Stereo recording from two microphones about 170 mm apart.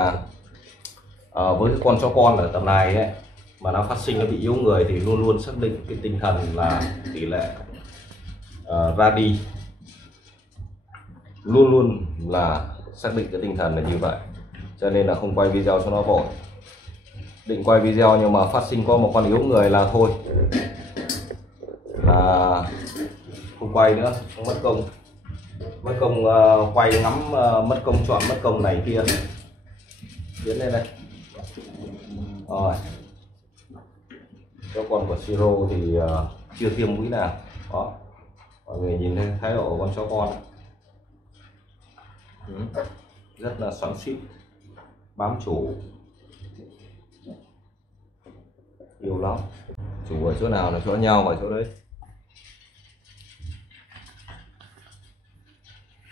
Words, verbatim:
à, với cái con chó con ở tầm này ấy, mà nó phát sinh nó bị yếu người thì luôn luôn xác định cái tinh thần là tỷ lệ uh, ra đi, luôn luôn là xác định cái tinh thần là như vậy, cho nên là không quay video cho nó vội. Định quay video nhưng mà phát sinh có một con yếu người là thôi, là không quay nữa, không mất công mất công uh, quay ngắm, uh, mất công chọn, mất công này kia. Tiến lên đây rồi. Cho con của Siro thì uh, chưa tiêm mũi nào đó, mọi người nhìn thấy thái độ của con chó con ừ. rất là xoắn xuýt, bám chủ, yêu lắm. Chủ ở chỗ nào là chỗ nhau ở chỗ đấy.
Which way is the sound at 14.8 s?
20° left (ahead or behind).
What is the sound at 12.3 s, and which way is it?
Speech, 15° left (ahead or behind).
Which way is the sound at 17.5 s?
20° left (ahead or behind).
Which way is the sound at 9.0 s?
10° left (ahead or behind).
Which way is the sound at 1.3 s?
10° left (ahead or behind).